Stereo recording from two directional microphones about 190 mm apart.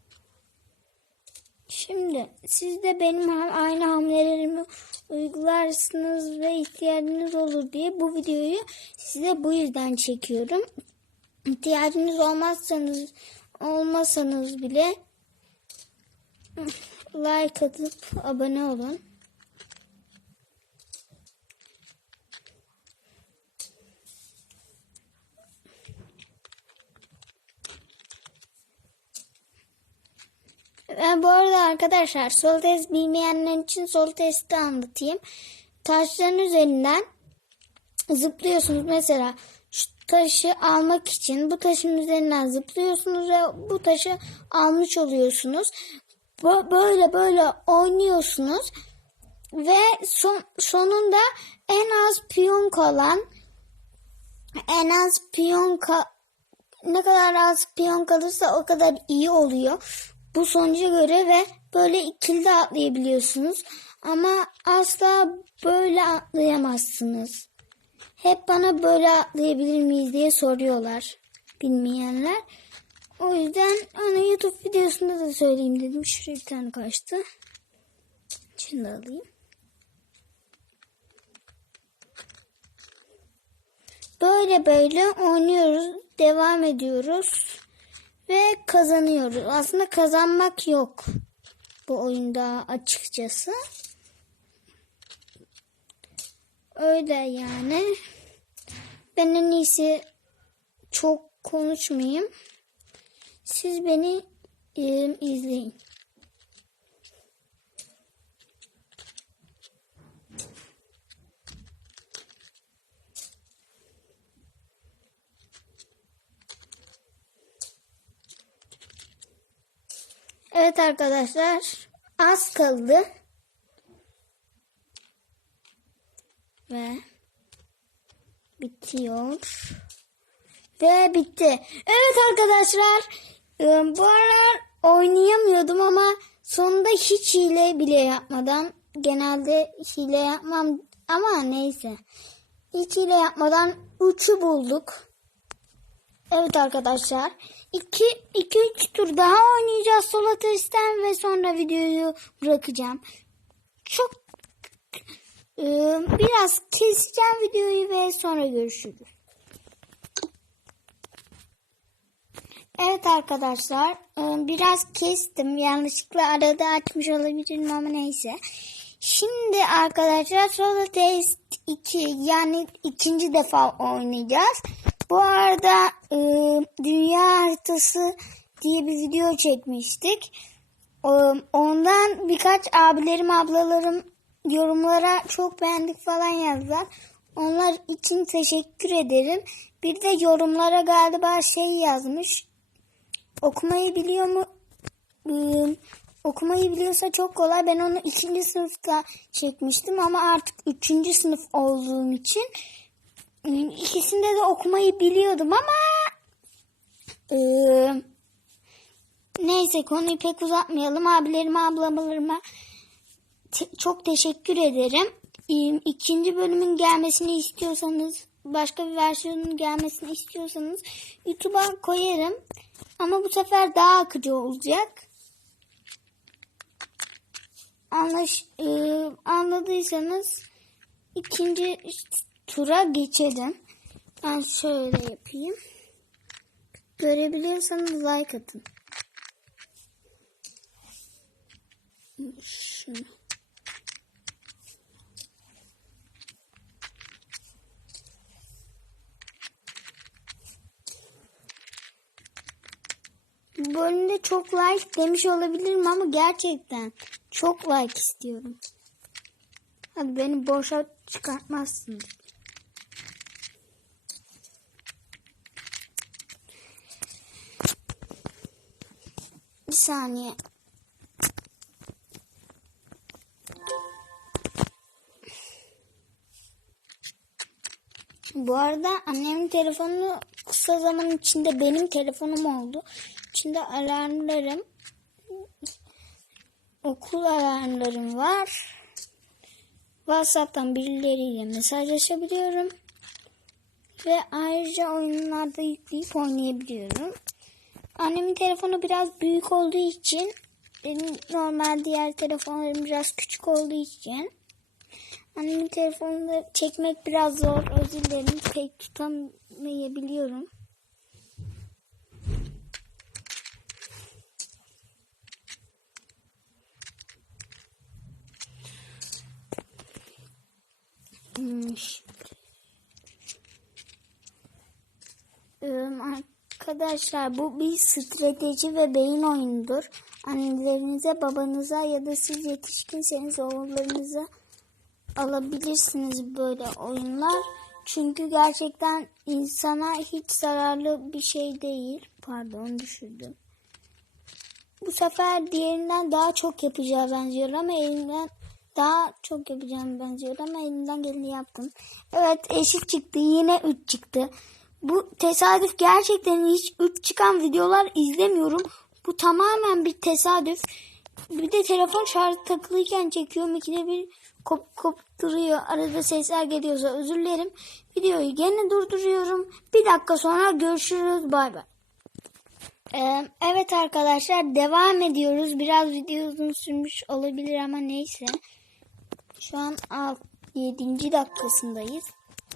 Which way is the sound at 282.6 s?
30° left (ahead or behind).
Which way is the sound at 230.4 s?
10° left (ahead or behind).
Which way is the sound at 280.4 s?
25° left (ahead or behind).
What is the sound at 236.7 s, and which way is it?
Speech, 15° left (ahead or behind).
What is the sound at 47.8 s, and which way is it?
A child's voice, 25° left (ahead or behind).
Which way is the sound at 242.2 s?
25° left (ahead or behind).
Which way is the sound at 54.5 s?
25° left (ahead or behind).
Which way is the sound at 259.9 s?
15° left (ahead or behind).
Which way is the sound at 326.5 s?
5° left (ahead or behind).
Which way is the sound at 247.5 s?
50° left (ahead or behind).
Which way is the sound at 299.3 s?
25° left (ahead or behind).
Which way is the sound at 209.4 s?
5° left (ahead or behind).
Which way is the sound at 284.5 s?
15° left (ahead or behind).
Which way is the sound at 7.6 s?
35° left (ahead or behind).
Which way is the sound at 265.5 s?
10° left (ahead or behind).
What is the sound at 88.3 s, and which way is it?
A child's voice, 35° left (ahead or behind).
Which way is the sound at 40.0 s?
30° left (ahead or behind).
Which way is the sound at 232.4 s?
5° left (ahead or behind).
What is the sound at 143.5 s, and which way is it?
A child's voice, 20° left (ahead or behind).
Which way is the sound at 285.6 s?
15° left (ahead or behind).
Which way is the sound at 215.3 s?
5° left (ahead or behind).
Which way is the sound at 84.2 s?
30° left (ahead or behind).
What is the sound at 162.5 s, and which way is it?
Speech, 15° left (ahead or behind).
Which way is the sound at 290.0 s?
35° left (ahead or behind).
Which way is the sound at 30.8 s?
30° left (ahead or behind).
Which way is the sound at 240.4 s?
45° left (ahead or behind).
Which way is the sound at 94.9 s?
25° left (ahead or behind).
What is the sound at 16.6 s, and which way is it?
A child's voice, 30° left (ahead or behind).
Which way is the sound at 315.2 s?
Centre (ahead or behind).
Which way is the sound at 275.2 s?
15° left (ahead or behind).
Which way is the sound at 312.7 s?
Centre (ahead or behind).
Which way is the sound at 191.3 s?
15° left (ahead or behind).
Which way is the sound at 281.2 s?
30° left (ahead or behind).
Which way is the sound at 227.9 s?
15° left (ahead or behind).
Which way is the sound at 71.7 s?
30° left (ahead or behind).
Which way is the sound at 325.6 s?
15° left (ahead or behind).